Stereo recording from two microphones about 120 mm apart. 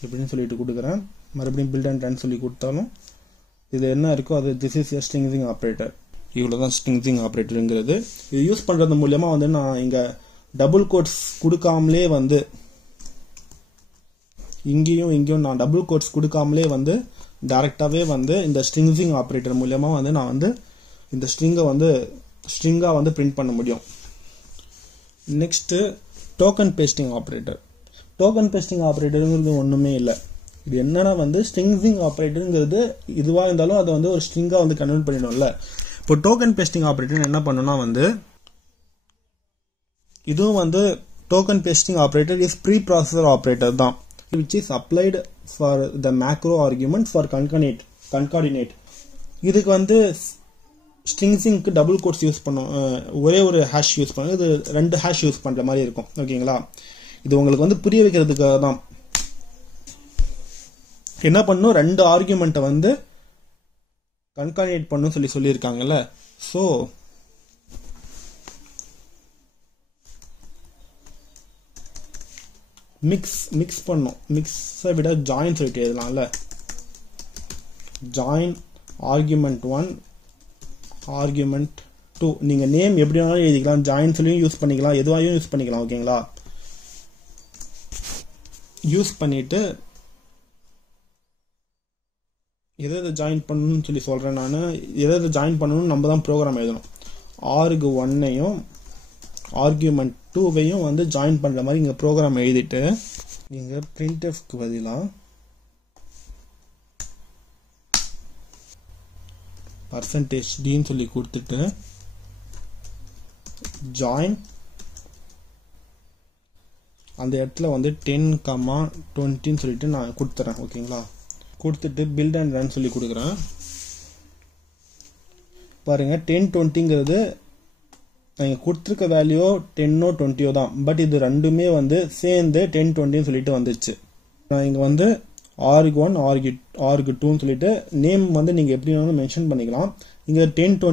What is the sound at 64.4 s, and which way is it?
Speech, 35° left (ahead or behind).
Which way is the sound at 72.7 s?
45° left (ahead or behind).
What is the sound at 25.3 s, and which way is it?
Speech, 80° left.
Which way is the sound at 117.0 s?
45° left (ahead or behind).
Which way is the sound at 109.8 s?
45° left (ahead or behind).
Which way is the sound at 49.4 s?
35° left (ahead or behind).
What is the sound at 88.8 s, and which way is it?
Speech, 50° left (ahead or behind).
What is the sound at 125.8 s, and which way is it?
Speech, 35° left (ahead or behind).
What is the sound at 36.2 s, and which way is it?
Speech, 25° left (ahead or behind).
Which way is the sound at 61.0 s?
40° left (ahead or behind).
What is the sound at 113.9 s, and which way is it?
Speech, 45° left (ahead or behind).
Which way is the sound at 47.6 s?
40° left (ahead or behind).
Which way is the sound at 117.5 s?
45° left (ahead or behind).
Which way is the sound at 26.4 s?
45° left (ahead or behind).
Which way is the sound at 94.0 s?
50° left (ahead or behind).